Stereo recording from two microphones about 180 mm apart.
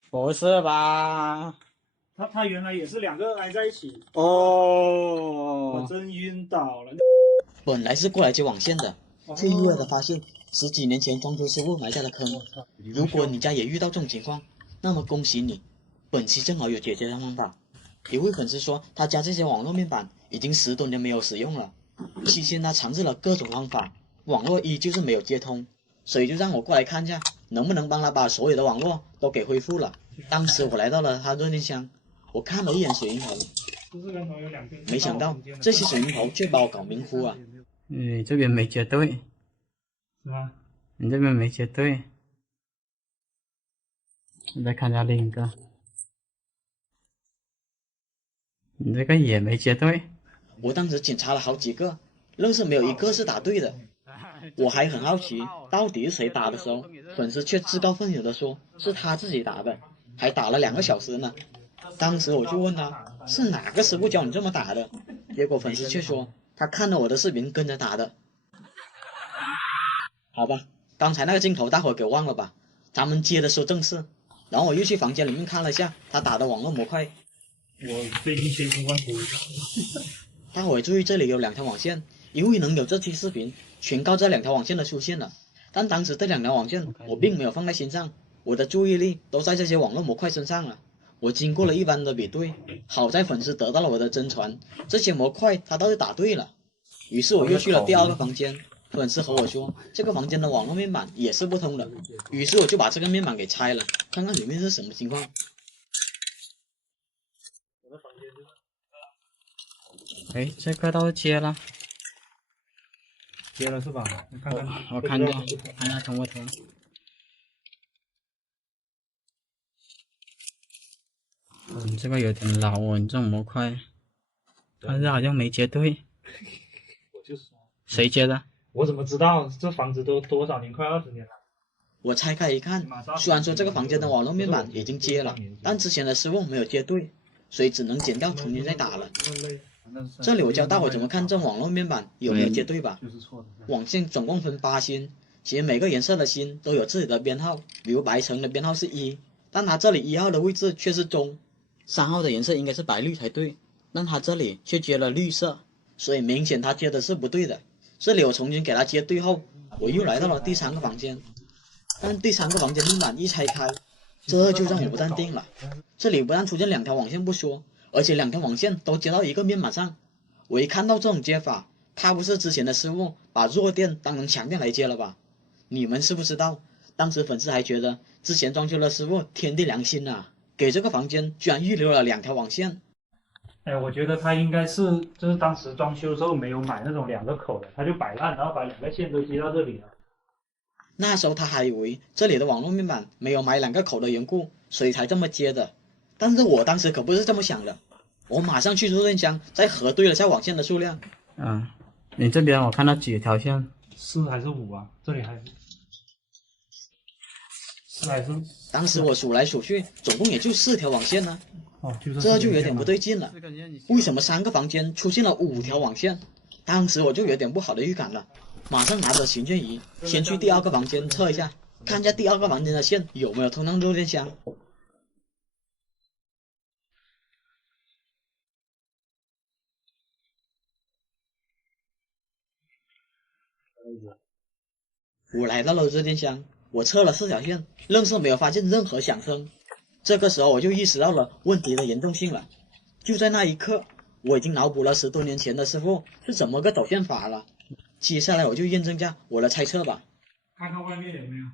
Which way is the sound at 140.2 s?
45° left (ahead or behind).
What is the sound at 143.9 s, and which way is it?
Speech, 40° left (ahead or behind).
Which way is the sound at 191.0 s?
45° left (ahead or behind).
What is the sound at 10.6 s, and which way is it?
Speech, 35° left (ahead or behind).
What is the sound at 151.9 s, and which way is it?
Speech, 25° left (ahead or behind).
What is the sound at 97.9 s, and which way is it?
Speech, 40° left (ahead or behind).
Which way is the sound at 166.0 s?
45° left (ahead or behind).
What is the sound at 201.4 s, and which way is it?
Speech, 10° right (ahead or behind).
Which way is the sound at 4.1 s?
Centre (ahead or behind).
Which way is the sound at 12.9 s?
35° left (ahead or behind).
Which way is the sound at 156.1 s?
40° left (ahead or behind).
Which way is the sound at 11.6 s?
55° left (ahead or behind).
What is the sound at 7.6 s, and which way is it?
Speech, 35° left (ahead or behind).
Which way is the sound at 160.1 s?
45° left (ahead or behind).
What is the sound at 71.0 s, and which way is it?
Speech, 45° left (ahead or behind).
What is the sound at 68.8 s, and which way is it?
Snicker, centre (ahead or behind).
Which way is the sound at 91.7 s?
40° left (ahead or behind).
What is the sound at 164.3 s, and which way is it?
Speech, 40° left (ahead or behind).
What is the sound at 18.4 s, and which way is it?
Speech, 30° left (ahead or behind).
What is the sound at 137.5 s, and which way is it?
Speech, 40° left (ahead or behind).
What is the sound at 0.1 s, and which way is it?
Speech, 5° right (ahead or behind).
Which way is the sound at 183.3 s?
Centre (ahead or behind).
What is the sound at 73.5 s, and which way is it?
Speech, 40° left (ahead or behind).